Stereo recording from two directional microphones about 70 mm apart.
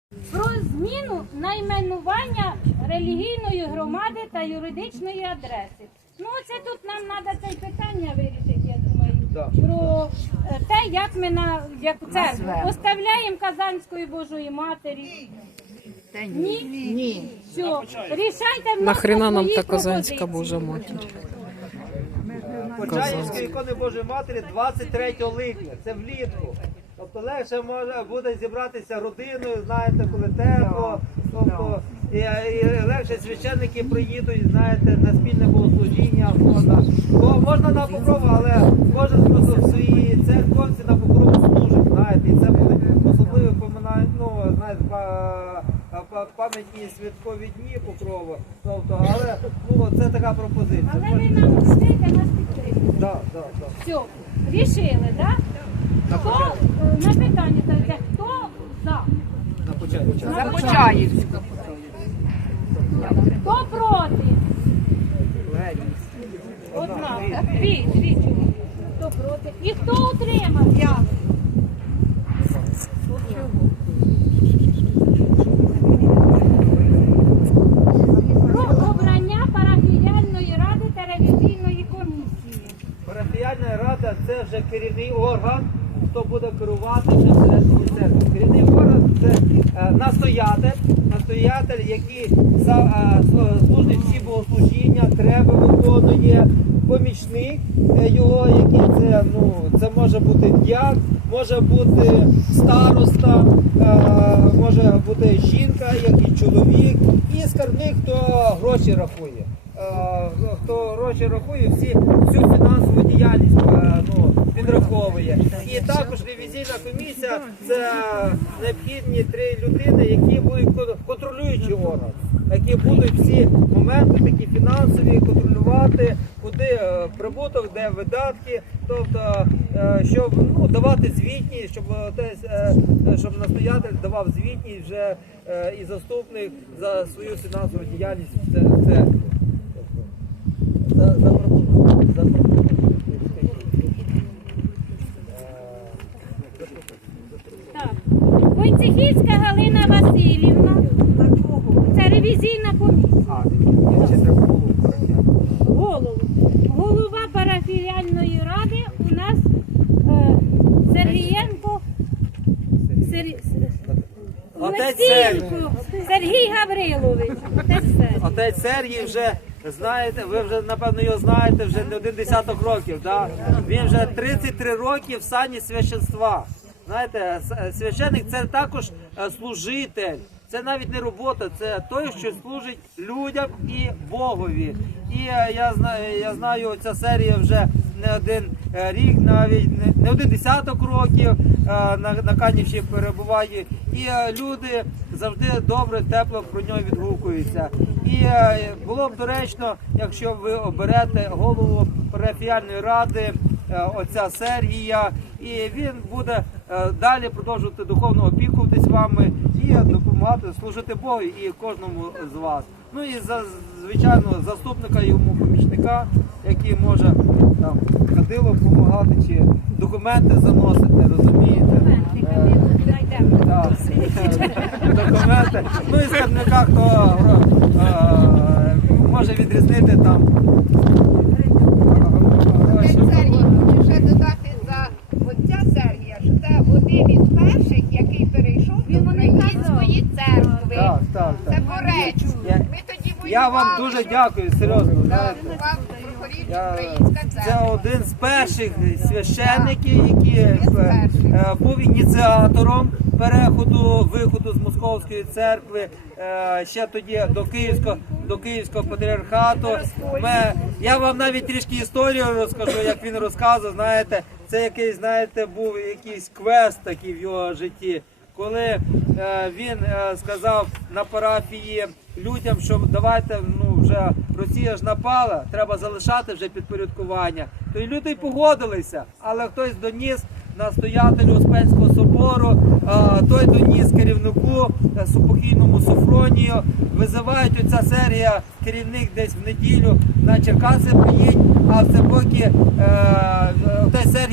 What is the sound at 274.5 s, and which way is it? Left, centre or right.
Speech, left.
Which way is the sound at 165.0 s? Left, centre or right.
Left.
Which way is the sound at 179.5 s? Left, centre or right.
Left.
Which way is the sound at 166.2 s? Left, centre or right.
Left.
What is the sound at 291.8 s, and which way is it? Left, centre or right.
Speech, left.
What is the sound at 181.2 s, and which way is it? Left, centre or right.
Speech, left.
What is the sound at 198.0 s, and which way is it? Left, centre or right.
Speech, left.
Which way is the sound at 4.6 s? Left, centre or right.
Left.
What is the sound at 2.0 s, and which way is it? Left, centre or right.
Speech, left.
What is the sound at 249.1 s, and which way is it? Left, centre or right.
A man's voice, left.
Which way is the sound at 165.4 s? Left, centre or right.
Left.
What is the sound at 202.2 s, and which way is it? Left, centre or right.
Speech, left.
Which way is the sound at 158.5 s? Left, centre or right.
Left.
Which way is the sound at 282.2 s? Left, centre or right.
Left.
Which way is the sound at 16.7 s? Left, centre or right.
Centre.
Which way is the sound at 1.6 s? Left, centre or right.
Left.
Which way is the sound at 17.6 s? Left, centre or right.
Left.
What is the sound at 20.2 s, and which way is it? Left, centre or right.
Speech, left.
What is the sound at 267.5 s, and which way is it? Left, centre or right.
A man's voice, left.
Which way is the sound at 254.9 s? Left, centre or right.
Left.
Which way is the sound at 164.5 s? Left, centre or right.
Left.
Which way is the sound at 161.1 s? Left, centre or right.
Left.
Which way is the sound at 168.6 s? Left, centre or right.
Left.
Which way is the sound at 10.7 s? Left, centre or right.
Left.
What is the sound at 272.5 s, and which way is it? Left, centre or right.
Speech, left.